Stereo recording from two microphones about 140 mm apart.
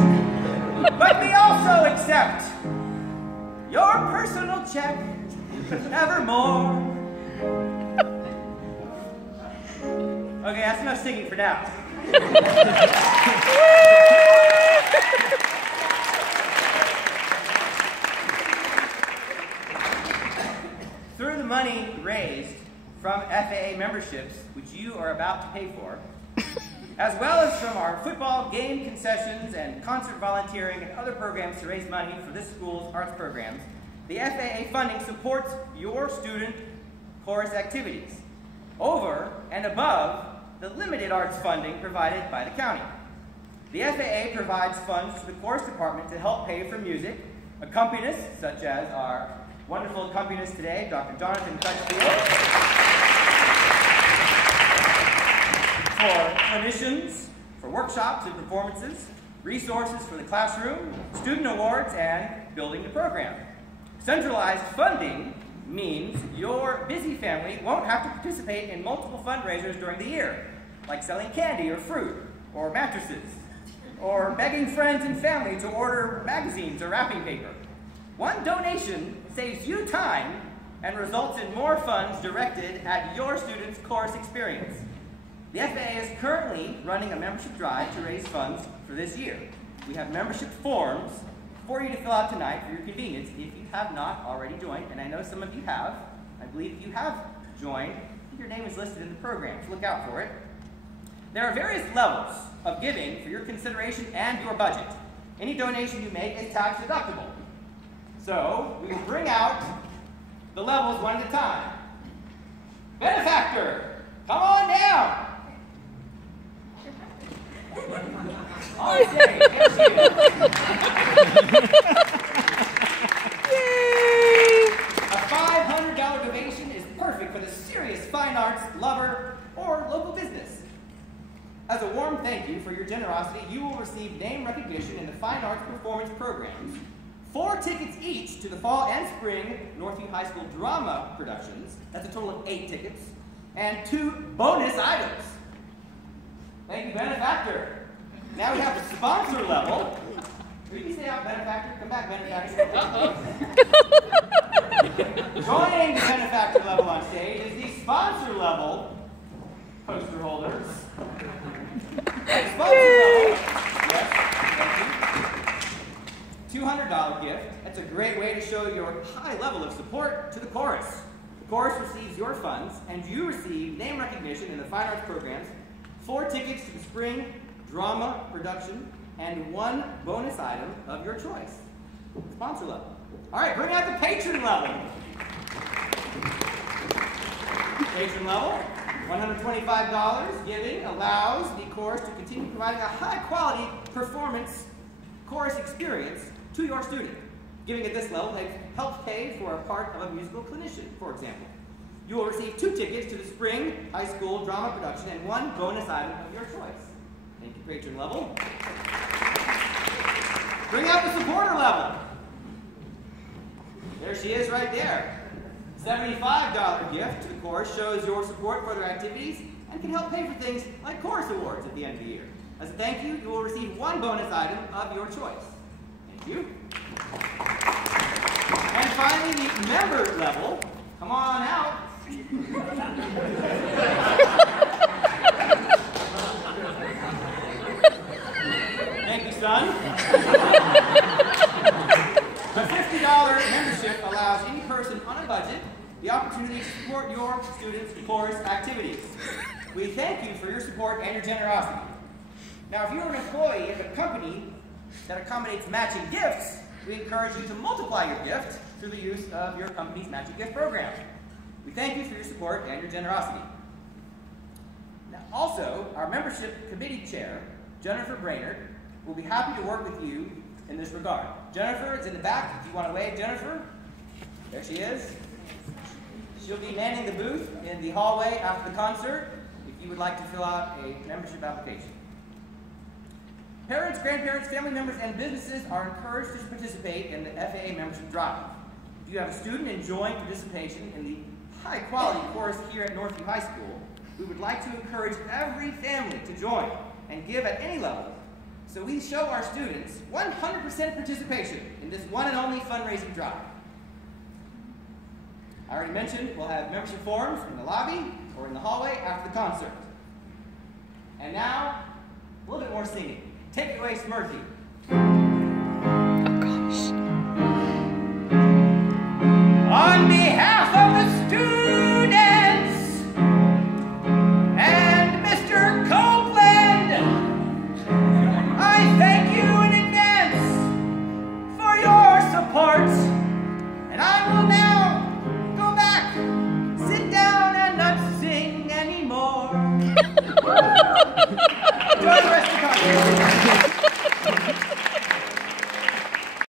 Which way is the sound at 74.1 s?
15° left (ahead or behind).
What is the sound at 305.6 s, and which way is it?
A woman's voice, 25° left (ahead or behind).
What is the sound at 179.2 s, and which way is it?
A man's voice, 20° left (ahead or behind).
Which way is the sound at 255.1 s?
30° left (ahead or behind).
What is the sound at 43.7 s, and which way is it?
Speech, 10° left (ahead or behind).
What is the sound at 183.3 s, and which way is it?
A man's voice, 25° left (ahead or behind).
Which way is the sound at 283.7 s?
15° left (ahead or behind).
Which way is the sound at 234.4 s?
10° left (ahead or behind).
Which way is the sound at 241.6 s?
Centre (ahead or behind).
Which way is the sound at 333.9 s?
25° left (ahead or behind).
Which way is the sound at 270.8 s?
25° left (ahead or behind).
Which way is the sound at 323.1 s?
Centre (ahead or behind).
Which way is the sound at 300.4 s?
25° left (ahead or behind).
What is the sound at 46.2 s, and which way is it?
A woman's voice, 10° left (ahead or behind).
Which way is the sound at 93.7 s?
15° left (ahead or behind).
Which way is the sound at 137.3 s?
25° left (ahead or behind).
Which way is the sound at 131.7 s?
25° left (ahead or behind).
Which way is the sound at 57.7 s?
20° left (ahead or behind).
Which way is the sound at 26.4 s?
10° right (ahead or behind).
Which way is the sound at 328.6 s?
20° left (ahead or behind).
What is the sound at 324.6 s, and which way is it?
Music, 25° left (ahead or behind).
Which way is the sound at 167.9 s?
30° left (ahead or behind).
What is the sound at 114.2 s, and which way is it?
Speech, 30° left (ahead or behind).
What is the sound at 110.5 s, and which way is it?
Speech, 35° left (ahead or behind).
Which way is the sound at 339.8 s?
5° left (ahead or behind).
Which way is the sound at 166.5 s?
30° left (ahead or behind).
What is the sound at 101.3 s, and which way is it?
A woman's voice, 10° left (ahead or behind).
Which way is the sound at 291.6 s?
15° left (ahead or behind).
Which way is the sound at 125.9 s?
35° left (ahead or behind).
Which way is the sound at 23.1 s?
10° left (ahead or behind).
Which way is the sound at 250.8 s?
45° left (ahead or behind).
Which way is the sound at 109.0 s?
30° left (ahead or behind).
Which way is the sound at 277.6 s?
25° left (ahead or behind).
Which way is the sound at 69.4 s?
15° left (ahead or behind).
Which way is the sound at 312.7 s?
25° left (ahead or behind).